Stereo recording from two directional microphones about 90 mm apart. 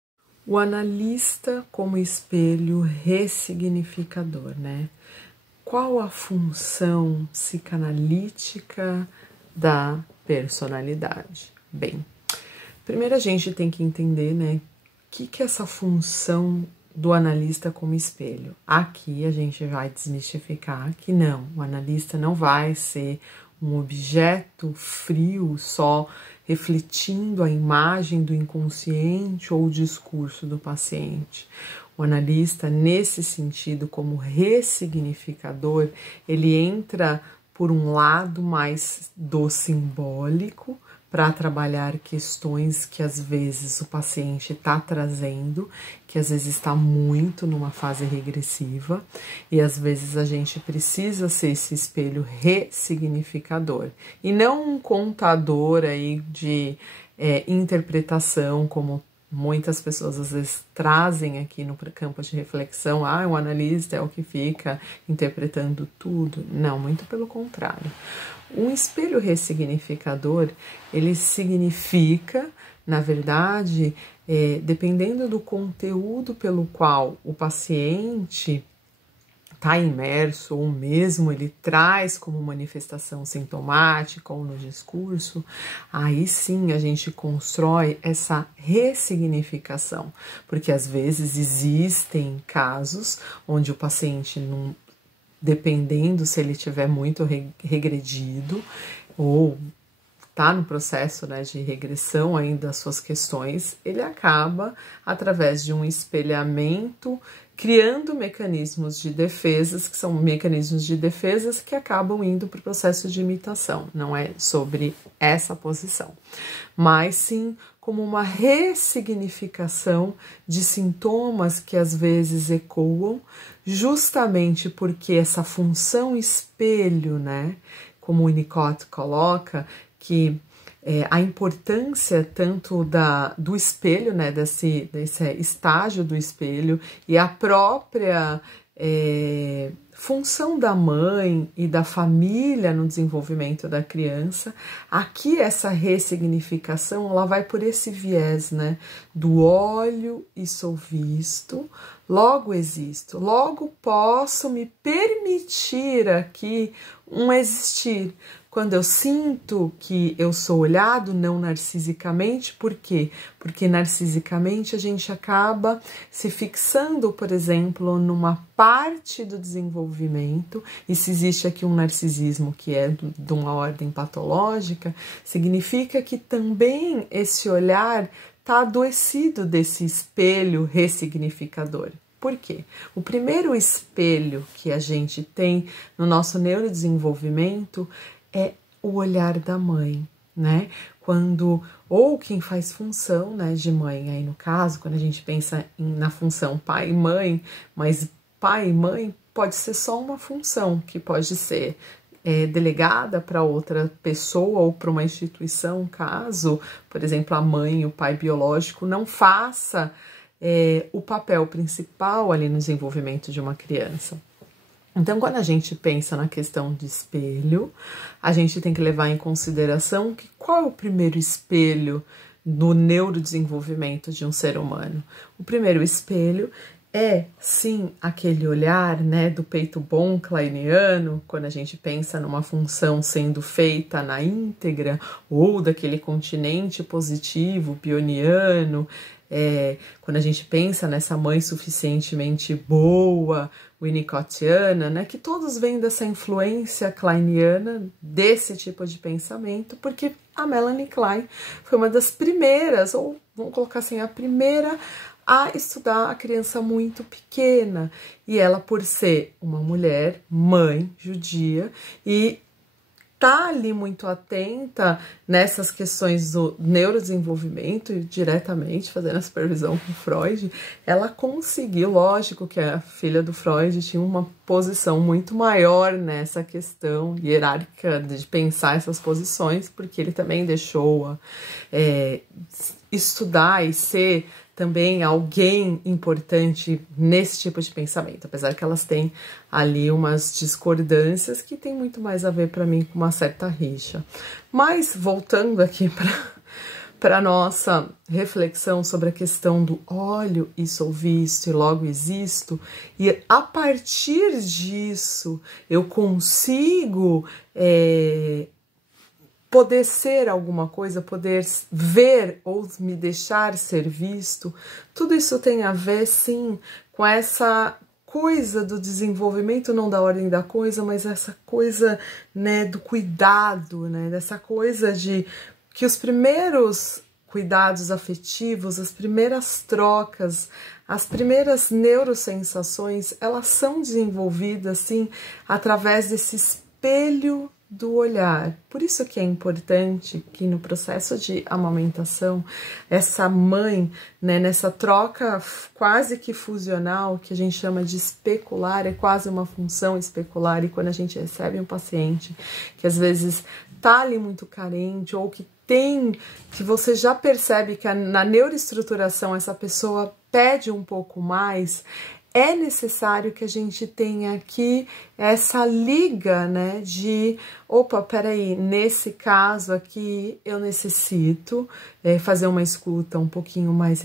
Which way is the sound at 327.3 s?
35° right (ahead or behind).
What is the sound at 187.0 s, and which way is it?
Speech, 35° right (ahead or behind).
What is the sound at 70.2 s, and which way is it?
Speech, 30° right (ahead or behind).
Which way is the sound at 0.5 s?
20° right (ahead or behind).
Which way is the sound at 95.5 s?
30° right (ahead or behind).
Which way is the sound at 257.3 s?
35° right (ahead or behind).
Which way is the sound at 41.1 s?
30° right (ahead or behind).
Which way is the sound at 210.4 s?
35° right (ahead or behind).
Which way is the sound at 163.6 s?
30° right (ahead or behind).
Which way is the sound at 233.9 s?
35° right (ahead or behind).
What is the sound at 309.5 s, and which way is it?
Speech, 40° right (ahead or behind).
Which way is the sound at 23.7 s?
25° right (ahead or behind).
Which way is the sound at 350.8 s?
35° right (ahead or behind).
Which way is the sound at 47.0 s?
30° right (ahead or behind).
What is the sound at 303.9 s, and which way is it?
Speech, 35° right (ahead or behind).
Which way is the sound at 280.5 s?
35° right (ahead or behind).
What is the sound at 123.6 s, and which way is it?
A woman's voice, 35° right (ahead or behind).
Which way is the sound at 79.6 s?
30° right (ahead or behind).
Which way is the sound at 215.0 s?
35° right (ahead or behind).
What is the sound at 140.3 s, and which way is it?
Speech, 35° right (ahead or behind).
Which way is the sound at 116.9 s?
35° right (ahead or behind).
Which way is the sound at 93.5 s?
35° right (ahead or behind).